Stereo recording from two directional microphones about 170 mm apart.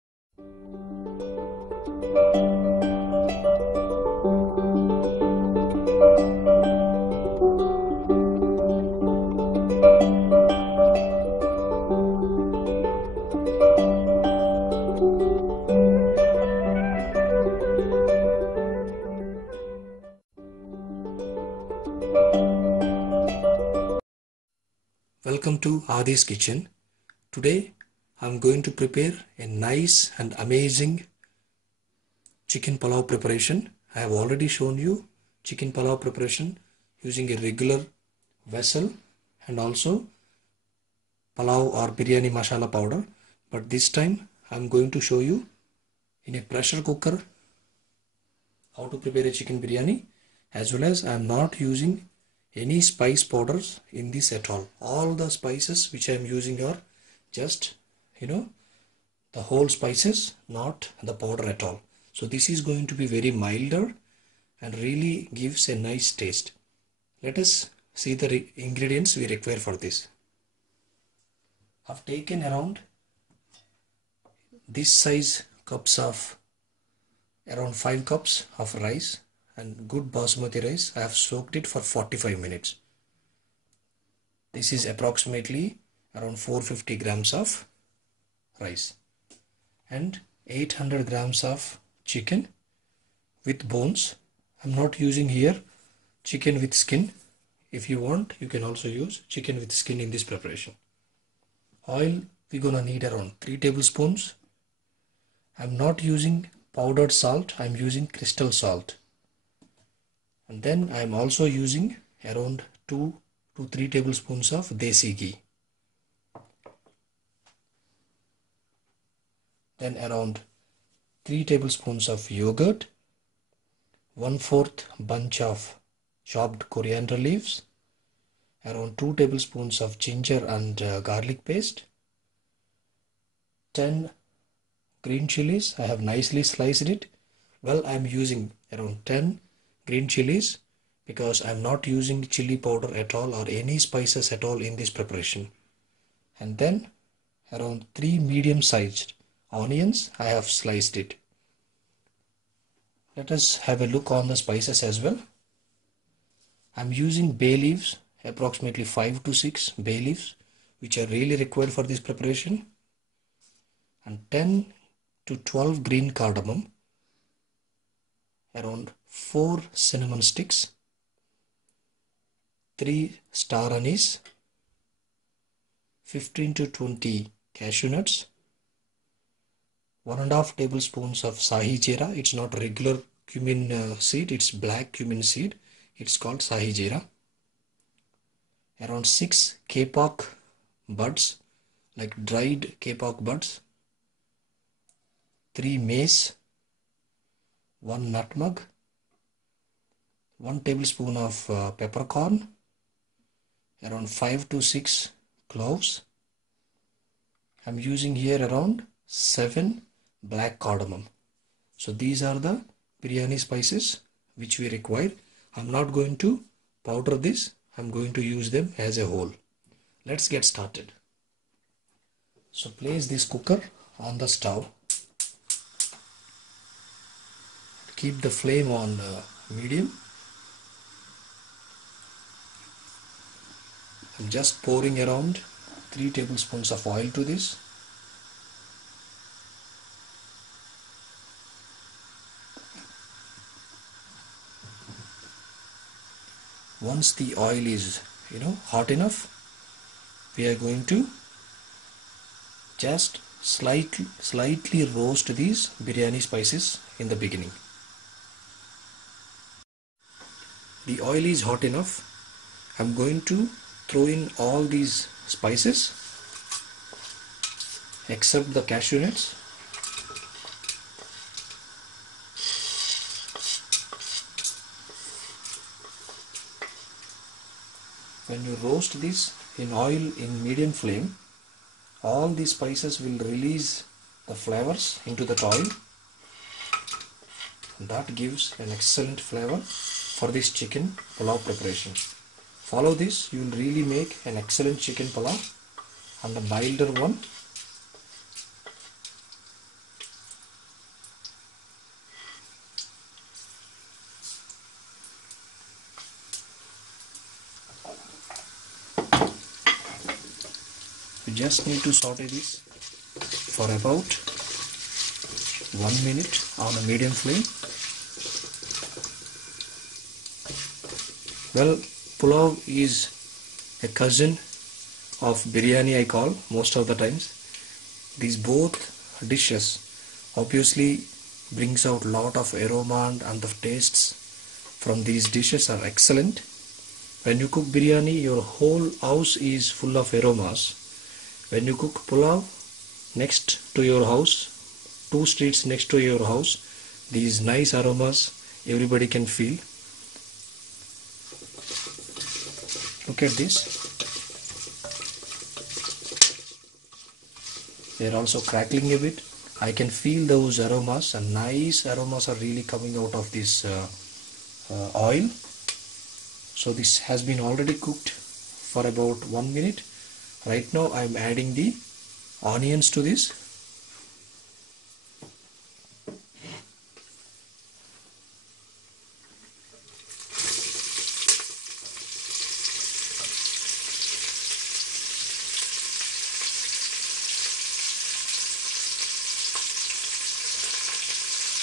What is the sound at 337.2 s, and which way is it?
Speech, 50° right (ahead or behind).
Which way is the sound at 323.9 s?
50° right (ahead or behind).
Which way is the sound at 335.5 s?
60° right (ahead or behind).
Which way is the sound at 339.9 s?
45° right (ahead or behind).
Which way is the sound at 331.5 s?
60° right (ahead or behind).